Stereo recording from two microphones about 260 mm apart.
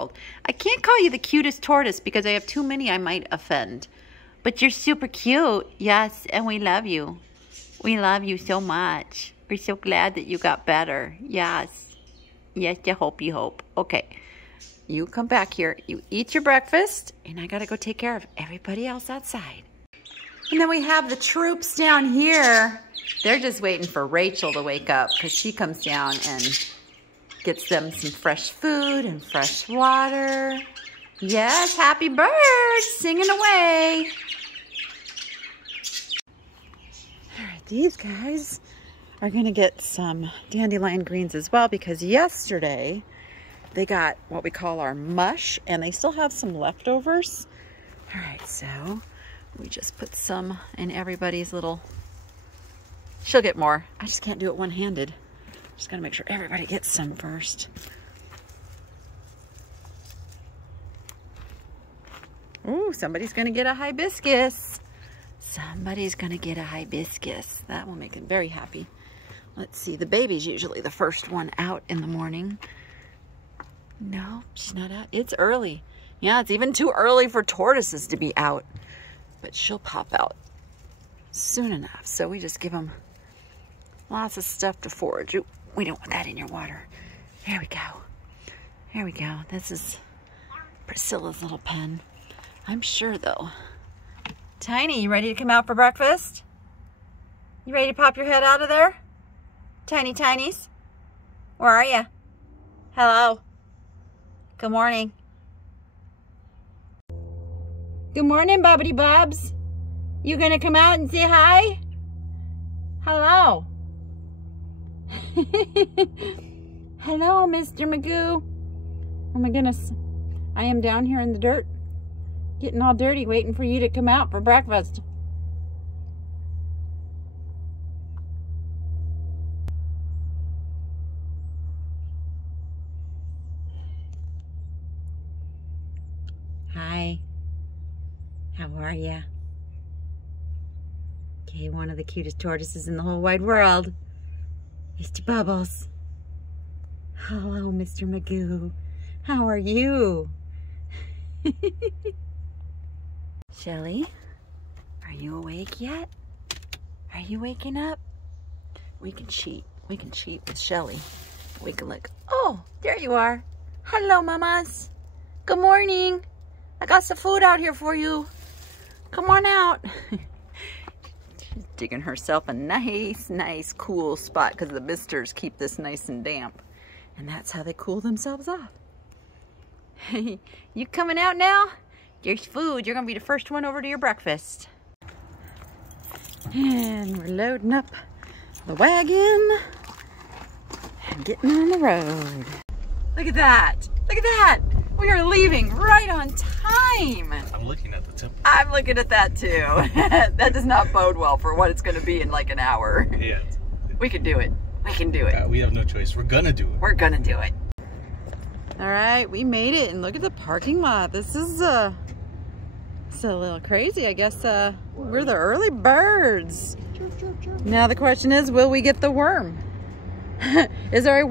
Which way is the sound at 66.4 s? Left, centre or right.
Centre.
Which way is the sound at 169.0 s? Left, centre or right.
Centre.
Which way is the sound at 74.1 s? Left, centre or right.
Centre.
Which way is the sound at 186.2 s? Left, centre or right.
Right.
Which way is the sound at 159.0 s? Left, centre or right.
Centre.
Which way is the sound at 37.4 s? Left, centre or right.
Centre.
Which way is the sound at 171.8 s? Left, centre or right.
Centre.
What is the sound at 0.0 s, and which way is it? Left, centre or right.
Speech, centre.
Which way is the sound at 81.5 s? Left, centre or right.
Centre.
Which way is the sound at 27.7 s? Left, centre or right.
Centre.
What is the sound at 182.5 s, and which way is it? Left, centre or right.
Speech, centre.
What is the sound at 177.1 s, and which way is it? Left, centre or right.
Speech, centre.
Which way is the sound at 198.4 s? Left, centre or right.
Centre.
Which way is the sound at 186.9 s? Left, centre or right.
Centre.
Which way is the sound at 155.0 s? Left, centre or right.
Centre.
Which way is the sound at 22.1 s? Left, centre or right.
Centre.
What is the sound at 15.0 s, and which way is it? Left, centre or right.
Speech, centre.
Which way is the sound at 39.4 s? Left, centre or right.
Centre.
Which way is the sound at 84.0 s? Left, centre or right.
Centre.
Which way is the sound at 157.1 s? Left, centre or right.
Centre.